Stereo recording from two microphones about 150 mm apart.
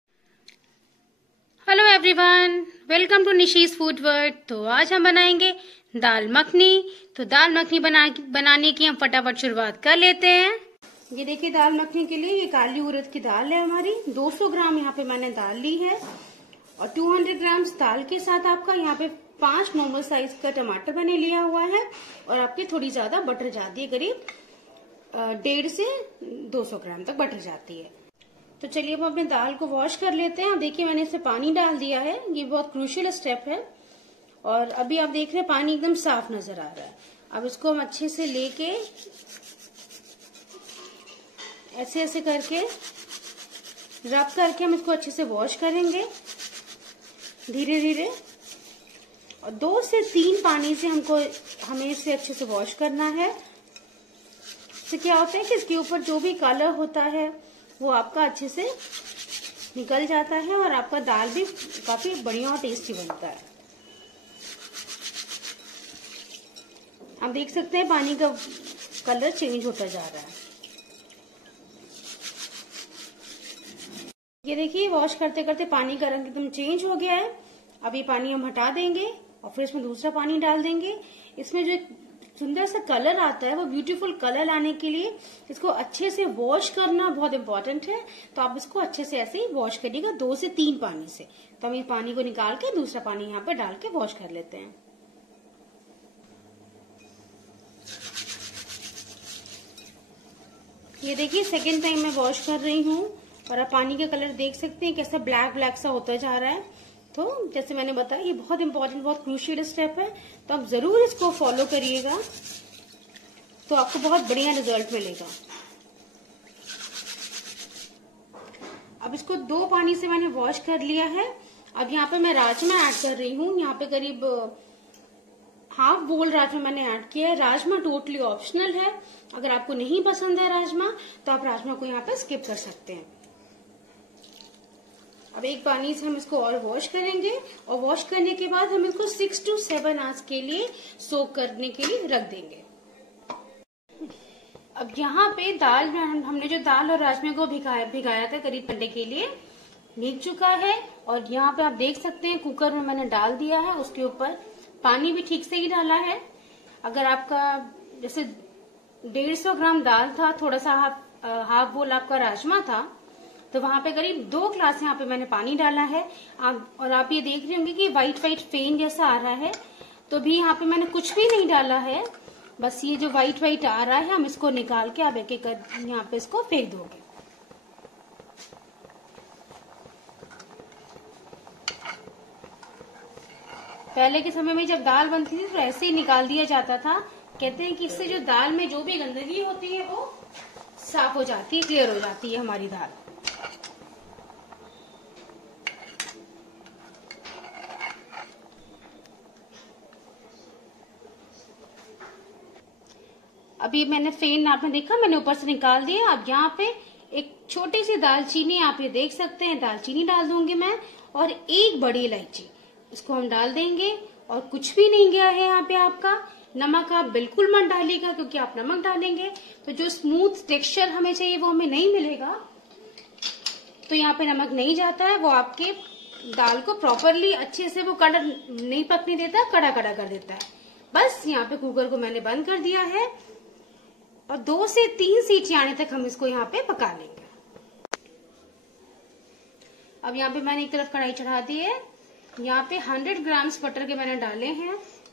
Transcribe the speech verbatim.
Hello everyone, welcome to निशीज food world. तो आज हम बनाएंगे दाल मखनी। तो दाल मखनी बना बनाने की हम फटाफट शुरुआत कर लेते हैं। ये देखिए, दाल मखनी के लिए ये काली उड़द की दाल है हमारी। दो सौ ग्राम यहाँ पे मैंने दाल ली है और दो सौ ग्राम दाल के साथ आपका यहाँ पे पांच नॉर्मल साइज का टमाटर मैंने लिया हुआ है और आपकी थोड़ी ज्यादा बटर जाती है, करीब डेढ़ से दो सौ ग्राम तक बटर जाती है। तो चलिए हम अपने दाल को वॉश कर लेते हैं। देखिए, मैंने इसमें पानी डाल दिया है, ये बहुत क्रूशियल स्टेप है। और अभी आप देख रहे हैं पानी एकदम साफ नजर आ रहा है। अब इसको हम अच्छे से लेके ऐसे ऐसे करके रब करके हम इसको अच्छे से वॉश करेंगे धीरे धीरे। और दो से तीन पानी से हमको हमें इसे अच्छे से वॉश करना है। इससे क्या होता है कि इसके ऊपर जो भी कलर होता है वो आपका अच्छे से निकल जाता है और आपका दाल भी काफी बढ़िया और टेस्टी बनता है। आप देख सकते हैं पानी का कलर चेंज होता जा रहा है। ये देखिए, वॉश करते करते पानी का रंग एकदम चेंज हो गया है। अब ये पानी हम हटा देंगे और फिर इसमें दूसरा पानी डाल देंगे। इसमें जो एक सुंदर सा कलर आता है, वो ब्यूटीफुल कलर लाने के लिए इसको अच्छे से वॉश करना बहुत इंपॉर्टेंट है। तो आप इसको अच्छे से ऐसे ही वॉश करिएगा दो से तीन पानी से। तो हम इस पानी को निकाल के दूसरा पानी यहाँ पे डाल के वॉश कर लेते हैं। ये देखिए, सेकेंड टाइम मैं वॉश कर रही हूँ और आप पानी का कलर देख सकते हैं कैसा ब्लैक ब्लैक सा होता जा रहा है। तो जैसे मैंने बताया, ये बहुत इंपॉर्टेंट, बहुत क्रूशियल स्टेप है। तो आप जरूर इसको फॉलो करिएगा, तो आपको बहुत बढ़िया रिजल्ट मिलेगा। अब इसको दो पानी से मैंने वॉश कर लिया है। अब यहाँ पे मैं राजमा ऐड कर रही हूँ। यहाँ पे करीब हाफ बोल राजमा मैंने ऐड किया है। राजमा टोटली ऑप्शनल है। अगर आपको नहीं पसंद है राजमा, तो आप राजमा को यहाँ पे स्किप कर सकते हैं। अब एक पानी से हम इसको और वॉश करेंगे और वॉश करने के बाद हम इसको सिक्स टू सेवन आवर्स के लिए सोक करने के लिए रख देंगे। अब यहाँ पे दाल में हमने जो दाल और राजमा को भिगाया भिगाया था करीब घंटे के लिए, भीग चुका है। और यहाँ पे आप देख सकते हैं कुकर में मैंने डाल दिया है। उसके ऊपर पानी भी ठीक से ही डाला है। अगर आपका जैसे डेढ़ सौ ग्राम दाल था, थोड़ा सा हाफ हाफ बोल आपका राजमा था, तो वहां पे करीब दो ग्लास यहाँ पे मैंने पानी डाला है। आप और आप ये देख रहे होंगे कि व्हाइट व्हाइट फेन जैसा आ रहा है। तो भी यहाँ पे मैंने कुछ भी नहीं डाला है, बस ये जो व्हाइट व्हाइट आ रहा है, हम इसको निकाल के आप एक एक कर यहाँ पे इसको फेंक दोगे। पहले के समय में जब दाल बनती थी तो ऐसे ही निकाल दिया जाता था। कहते हैं कि इससे जो दाल में जो भी गंदगी होती है वो साफ हो जाती है, क्लियर हो जाती है हमारी दाल। अभी मैंने फेन आपने देखा, मैंने ऊपर से निकाल दिया। अब यहाँ पे एक छोटी सी दालचीनी, आप ये देख सकते हैं, दालचीनी डाल दूंगी मैं, और एक बड़ी इलायची इसको हम डाल देंगे। और कुछ भी नहीं गया है यहाँ पे आपका। नमक आप बिल्कुल मत डालिएगा, क्योंकि आप नमक डालेंगे तो जो स्मूथ टेक्सचर हमें चाहिए वो हमें नहीं मिलेगा। तो यहाँ पे नमक नहीं जाता है, वो आपके दाल को प्रॉपरली अच्छे से वो कड़ा नहीं पकने देता, कड़ा कड़ा कर देता है। बस यहाँ पे कुकर को मैंने बंद कर दिया है और दो से तीन सीटी आने तक हम इसको यहाँ पे पका लेंगे। अब यहाँ पे मैंने एक तरफ कढ़ाई चढ़ा दी है। यहाँ पे सौ ग्राम्स बटर के मैंने डाले हैं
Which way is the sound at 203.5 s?
55° left (ahead or behind).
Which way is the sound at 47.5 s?
55° right (ahead or behind).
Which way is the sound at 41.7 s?
60° right (ahead or behind).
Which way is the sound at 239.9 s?
70° left (ahead or behind).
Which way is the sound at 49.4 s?
50° right (ahead or behind).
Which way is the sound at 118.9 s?
55° right (ahead or behind).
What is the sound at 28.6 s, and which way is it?
A woman's voice, 55° right (ahead or behind).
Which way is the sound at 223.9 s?
55° left (ahead or behind).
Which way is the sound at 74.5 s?
55° right (ahead or behind).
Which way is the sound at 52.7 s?
55° right (ahead or behind).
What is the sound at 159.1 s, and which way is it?
A woman's voice, 45° left (ahead or behind).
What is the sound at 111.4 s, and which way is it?
A woman's voice, 55° right (ahead or behind).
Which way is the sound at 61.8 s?
55° right (ahead or behind).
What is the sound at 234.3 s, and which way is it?
A woman's voice, 60° left (ahead or behind).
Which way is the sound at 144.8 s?
45° left (ahead or behind).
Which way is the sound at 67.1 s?
65° right (ahead or behind).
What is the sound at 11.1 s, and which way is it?
A woman's voice, 60° right (ahead or behind).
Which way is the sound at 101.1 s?
55° right (ahead or behind).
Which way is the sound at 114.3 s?
50° right (ahead or behind).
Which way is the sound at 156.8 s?
40° left (ahead or behind).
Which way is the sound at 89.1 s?
50° right (ahead or behind).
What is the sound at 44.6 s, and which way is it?
Rub, 60° right (ahead or behind).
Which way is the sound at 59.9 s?
55° right (ahead or behind).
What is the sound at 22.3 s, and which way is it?
A woman's voice, 55° right (ahead or behind).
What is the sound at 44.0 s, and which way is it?
A woman's voice, 55° right (ahead or behind).